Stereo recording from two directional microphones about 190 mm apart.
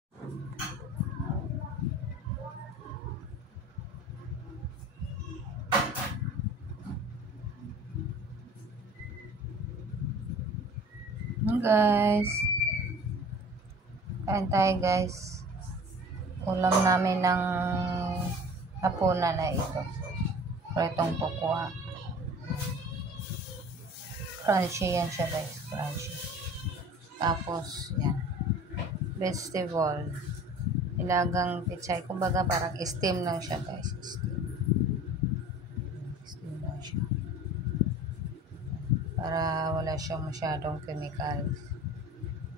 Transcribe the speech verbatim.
Guys, kain tayo guys. Ulam namin ng hapunan na ito, pritong tokwa. Crunchy yan siya guys, crunchy. Tapos yan, vegetable, nilagang pichay, kumbaga parang steam lang siya guys, steam steam lang siya para wala siyang masyadong chemicals.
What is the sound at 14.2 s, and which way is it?
Music, 15° right (ahead or behind).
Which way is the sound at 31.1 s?
15° right (ahead or behind).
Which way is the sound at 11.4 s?
10° right (ahead or behind).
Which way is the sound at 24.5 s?
15° right (ahead or behind).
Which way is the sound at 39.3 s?
20° right (ahead or behind).